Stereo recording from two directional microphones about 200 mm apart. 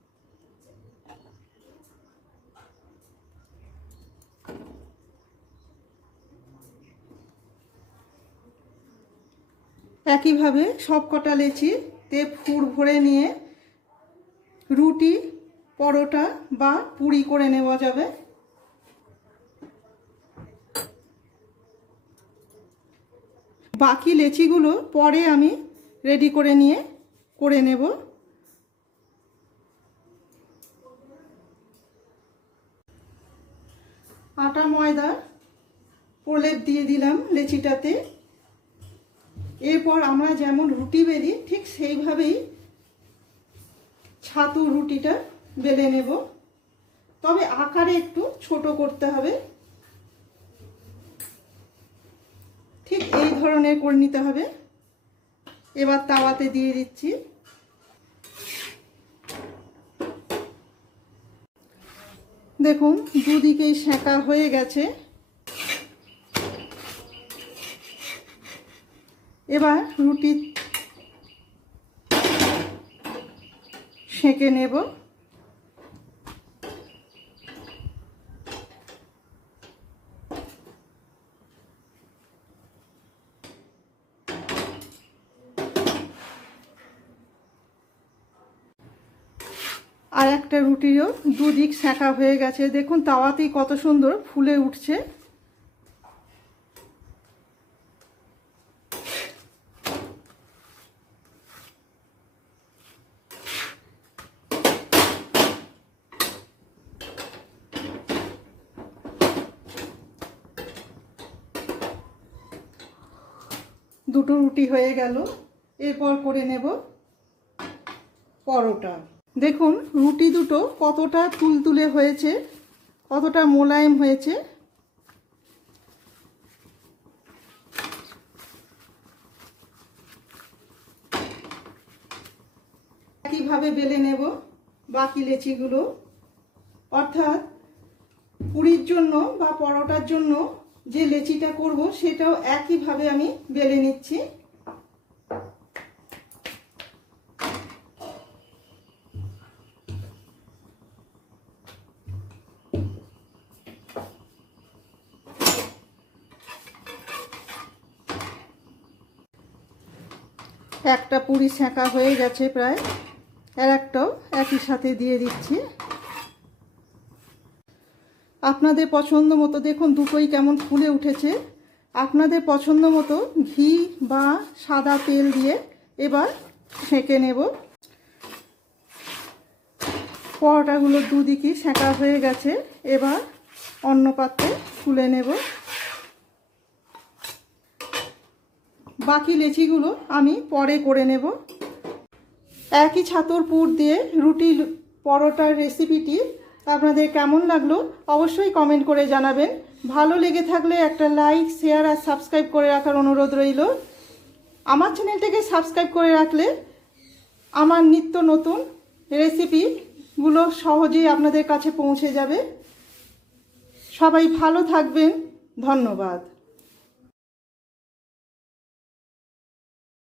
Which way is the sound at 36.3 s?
55° left (ahead or behind).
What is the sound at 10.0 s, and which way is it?
A woman's voice, 30° left (ahead or behind).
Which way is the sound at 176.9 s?
15° left (ahead or behind).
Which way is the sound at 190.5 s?
10° right (ahead or behind).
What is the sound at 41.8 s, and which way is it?
A woman's voice, 55° left (ahead or behind).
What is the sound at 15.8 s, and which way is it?
Speech, 45° left (ahead or behind).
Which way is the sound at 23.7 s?
35° left (ahead or behind).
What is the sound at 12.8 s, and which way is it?
Speech, 50° left (ahead or behind).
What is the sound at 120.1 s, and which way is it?
Speech, 20° left (ahead or behind).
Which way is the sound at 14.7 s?
45° left (ahead or behind).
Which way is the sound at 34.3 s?
60° left (ahead or behind).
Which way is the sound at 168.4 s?
20° left (ahead or behind).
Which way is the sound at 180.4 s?
10° left (ahead or behind).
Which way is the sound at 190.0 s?
10° left (ahead or behind).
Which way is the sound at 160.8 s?
15° left (ahead or behind).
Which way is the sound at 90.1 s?
5° left (ahead or behind).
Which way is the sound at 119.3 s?
Centre (ahead or behind).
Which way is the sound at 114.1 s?
20° left (ahead or behind).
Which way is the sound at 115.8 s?
30° right (ahead or behind).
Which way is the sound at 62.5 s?
15° left (ahead or behind).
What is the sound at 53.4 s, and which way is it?
Speech, 50° left (ahead or behind).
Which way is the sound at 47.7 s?
50° left (ahead or behind).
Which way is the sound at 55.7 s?
50° left (ahead or behind).